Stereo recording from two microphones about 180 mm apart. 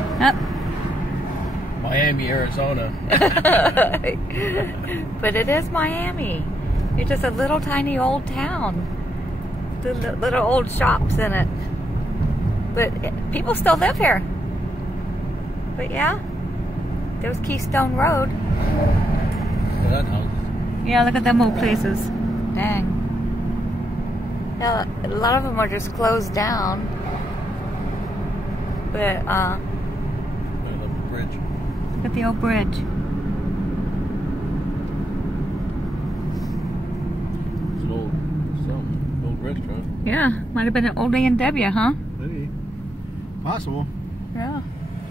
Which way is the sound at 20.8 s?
Centre (ahead or behind).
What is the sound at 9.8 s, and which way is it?
Speech, centre (ahead or behind).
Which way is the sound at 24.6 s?
20° left (ahead or behind).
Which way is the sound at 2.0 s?
50° left (ahead or behind).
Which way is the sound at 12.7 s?
15° left (ahead or behind).